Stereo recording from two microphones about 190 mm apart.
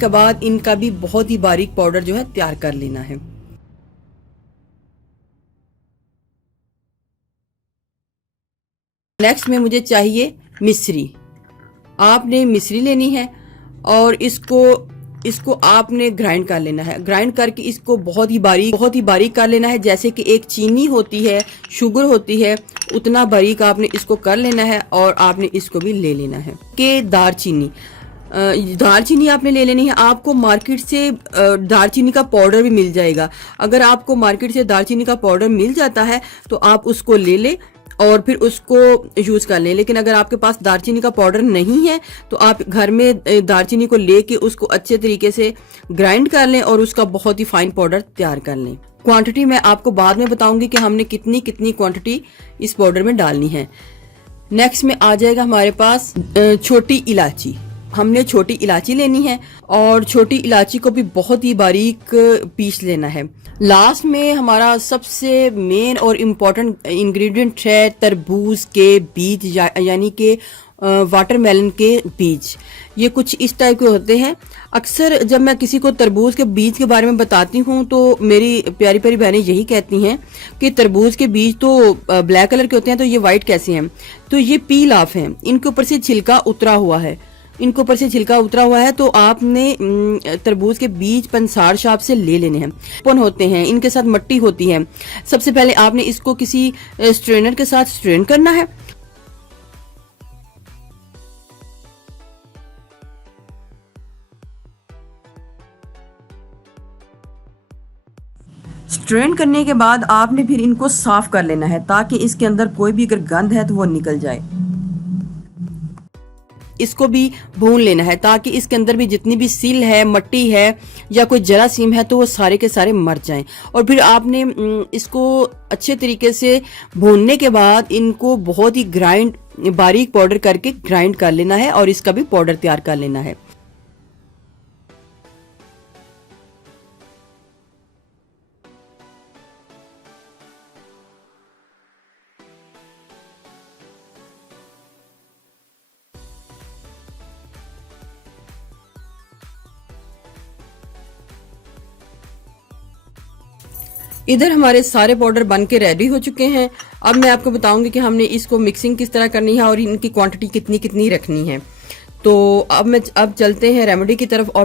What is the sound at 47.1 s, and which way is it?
Speech, 55° left (ahead or behind).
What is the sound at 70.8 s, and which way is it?
Speech, 45° left (ahead or behind).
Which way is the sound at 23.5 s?
50° left (ahead or behind).